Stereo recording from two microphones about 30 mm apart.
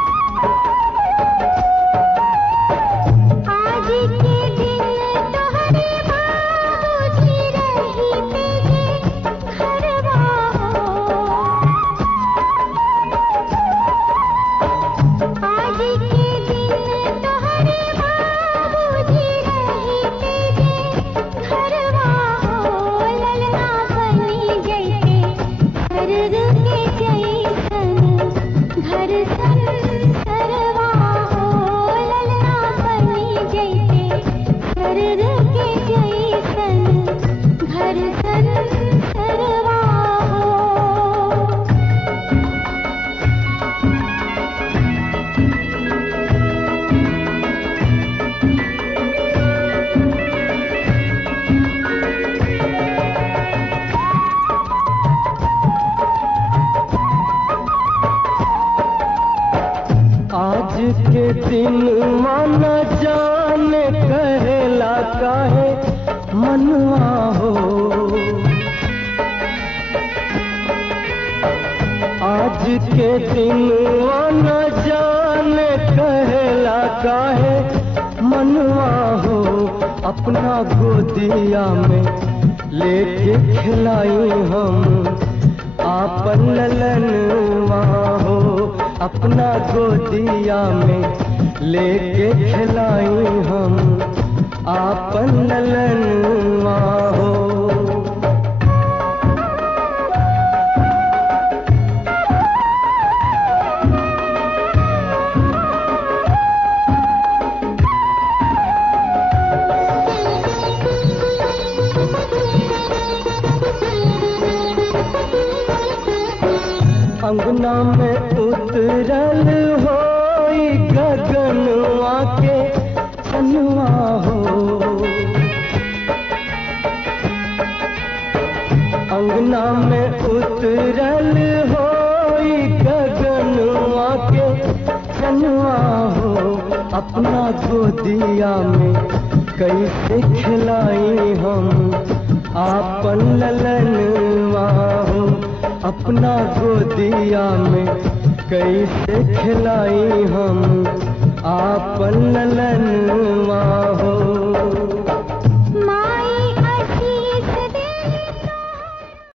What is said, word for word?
अंगना में उतरल होई गगनवा के चनवा हो, अंगना में उतरल होई गगनवा के चनवा हो। अपना गोदिया में कैसे खिलाई हम आपन ललनवा हो, अपना गोदिया में कैसे खिलाई हम आपन ललनवा हो।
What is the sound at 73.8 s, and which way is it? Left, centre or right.
Speech, right.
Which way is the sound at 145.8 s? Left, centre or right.
Right.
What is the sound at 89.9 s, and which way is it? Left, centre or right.
Music, right.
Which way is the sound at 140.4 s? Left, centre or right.
Right.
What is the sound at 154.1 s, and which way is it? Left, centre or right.
Music of bollywood, right.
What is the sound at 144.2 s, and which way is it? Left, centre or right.
Music, right.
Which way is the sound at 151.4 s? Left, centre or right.
Right.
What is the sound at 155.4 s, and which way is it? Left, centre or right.
Music, right.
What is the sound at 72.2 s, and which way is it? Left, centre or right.
Music, right.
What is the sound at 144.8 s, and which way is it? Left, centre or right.
Music of bollywood, right.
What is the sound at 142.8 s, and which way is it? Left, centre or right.
Speech, right.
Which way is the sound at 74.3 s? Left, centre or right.
Right.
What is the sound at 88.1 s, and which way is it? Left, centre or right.
Music of bollywood, right.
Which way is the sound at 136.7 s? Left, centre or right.
Right.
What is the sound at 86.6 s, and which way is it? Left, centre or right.
Music, centre.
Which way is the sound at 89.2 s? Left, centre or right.
Right.